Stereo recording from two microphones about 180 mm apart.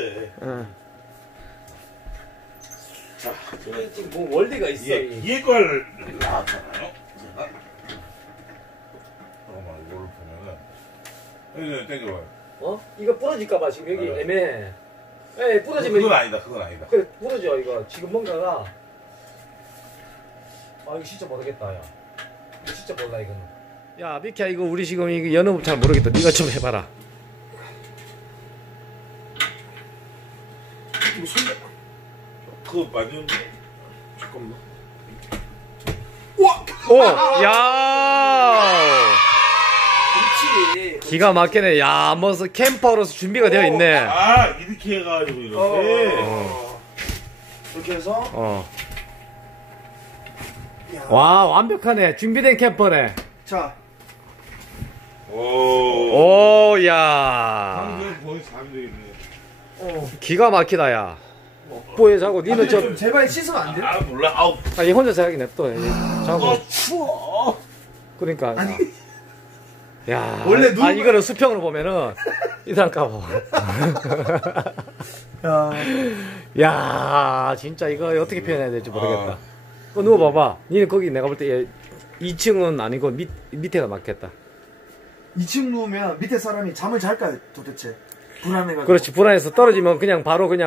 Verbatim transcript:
네. 어. 자, 저는 지금 뭐 원리가 있어. 예, 위에 걸 나왔잖아요. 제가. 잠깐만, 이거를 보면은. 여기 땡겨봐요. 어? 이거 부러질까봐 지금 여기 네. 애매해. 예, 부러지면. 그건 아니다, 그건 아니다. 그래, 부러져, 이거. 지금 뭔가가. 아, 이거 진짜 모르겠다, 야. 이거 진짜 몰라, 이거는. 야, 미키야, 이거 우리 지금 이거 여는 법 잘 모르겠다. 네가 좀 해봐라. 무슨. 그거 많이 잠깐만. 우와! 오! 야! 그렇지. 기가 막히네. 야, 뭐서 캠퍼로서 준비가 오. 되어 있네. 아, 이렇게 해가지고 이렇게. 어. 이렇게 해서. 어. 야. 와, 완벽하네. 준비된 캠퍼네. 자. 오. 오, 야. 방금 거의 잠이 되겠네. 어. 기가 막히다, 야. 뽀에 자고 니는 저 제발 씻으면 안 돼? 아 몰라. 아우. 아, 얘 혼자 자기 냅둬. 자고. 아, 추워. 그러니까. 아니. 야. 원래 누. 아, 이거를 수평으로 보면은 이상까봐. 야. 야, 진짜 이거 어떻게 표현해야 될지 모르겠다. 아. 그 누워 봐봐. 니는 거기 내가 볼 때 이 층은 아니고 밑 밑에가 맞겠다. 이 층 누우면 밑에 사람이 잠을 잘까요, 도대체? 불안해가지고. 그렇지, 불안해서 떨어지면 그냥 바로 그냥.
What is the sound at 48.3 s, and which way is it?
Speech, 10° right (ahead or behind).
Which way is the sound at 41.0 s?
5° left (ahead or behind).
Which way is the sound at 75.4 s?
10° right (ahead or behind).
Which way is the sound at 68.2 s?
5° right (ahead or behind).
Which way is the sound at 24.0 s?
Centre (ahead or behind).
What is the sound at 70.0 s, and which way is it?
Speech, centre (ahead or behind).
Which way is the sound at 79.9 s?
5° right (ahead or behind).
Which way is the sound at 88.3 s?
10° left (ahead or behind).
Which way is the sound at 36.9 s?
5° left (ahead or behind).